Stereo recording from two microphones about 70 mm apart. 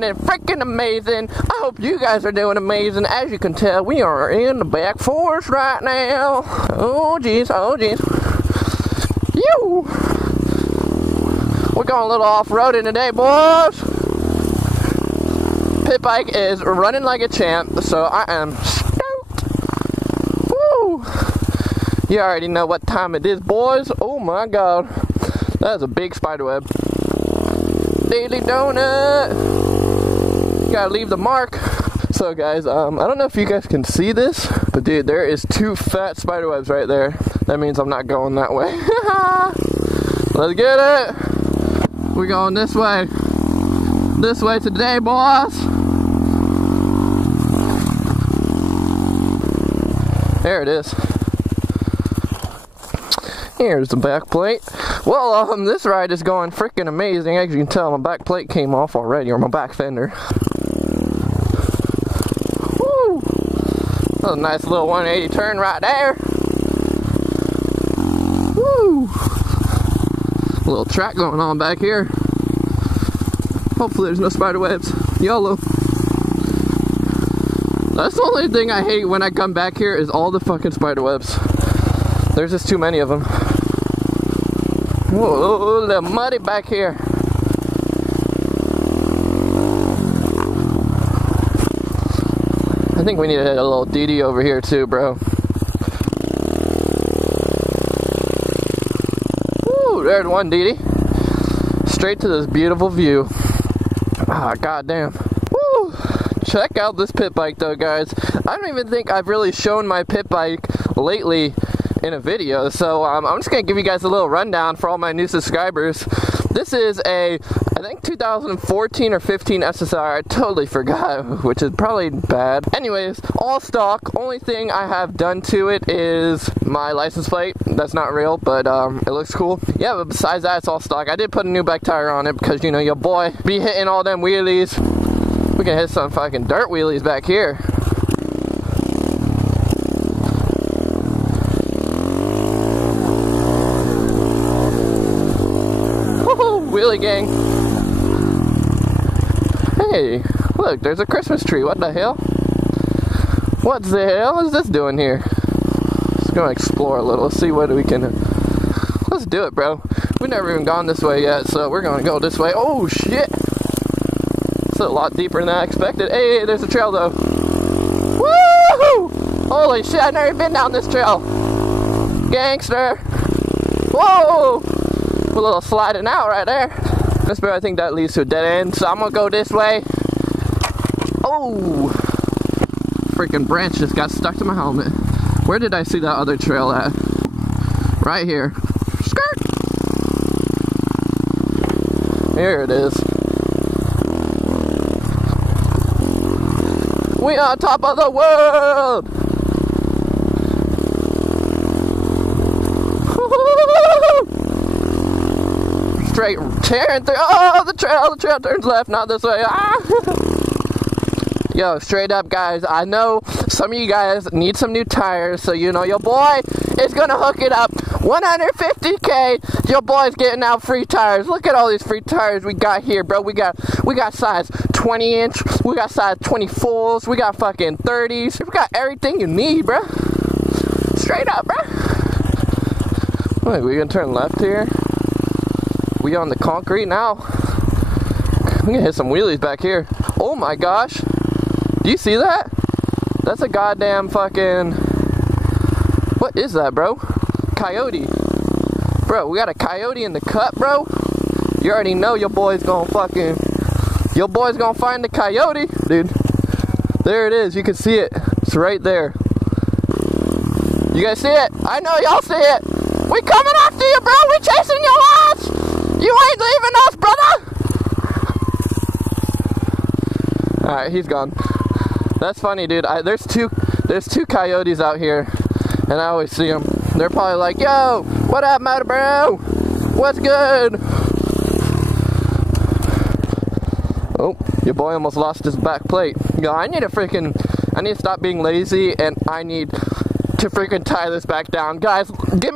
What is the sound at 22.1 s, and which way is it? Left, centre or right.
Speech, centre.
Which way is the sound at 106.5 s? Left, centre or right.
Centre.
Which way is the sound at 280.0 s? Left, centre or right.
Centre.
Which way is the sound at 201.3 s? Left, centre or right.
Left.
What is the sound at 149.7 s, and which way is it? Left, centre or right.
Wild animals, centre.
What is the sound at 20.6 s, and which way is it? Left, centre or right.
Bird, centre.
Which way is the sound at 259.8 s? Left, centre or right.
Left.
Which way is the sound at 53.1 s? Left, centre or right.
Centre.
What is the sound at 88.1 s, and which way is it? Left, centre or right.
Vehicle, left.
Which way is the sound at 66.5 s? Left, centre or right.
Left.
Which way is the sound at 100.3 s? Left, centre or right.
Centre.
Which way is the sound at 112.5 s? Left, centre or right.
Centre.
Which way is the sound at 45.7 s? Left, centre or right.
Left.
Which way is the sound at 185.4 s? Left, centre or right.
Centre.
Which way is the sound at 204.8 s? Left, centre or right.
Left.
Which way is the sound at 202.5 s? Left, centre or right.
Left.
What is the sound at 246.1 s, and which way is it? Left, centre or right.
Speech, centre.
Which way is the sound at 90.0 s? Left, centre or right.
Left.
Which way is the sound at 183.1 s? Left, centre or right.
Centre.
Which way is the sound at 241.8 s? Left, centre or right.
Centre.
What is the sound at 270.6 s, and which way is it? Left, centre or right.
Speech, centre.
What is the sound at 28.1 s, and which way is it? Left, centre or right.
Speech, centre.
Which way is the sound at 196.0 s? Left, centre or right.
Left.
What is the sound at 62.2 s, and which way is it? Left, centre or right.
Vehicle, left.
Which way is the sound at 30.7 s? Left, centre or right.
Centre.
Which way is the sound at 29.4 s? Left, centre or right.
Left.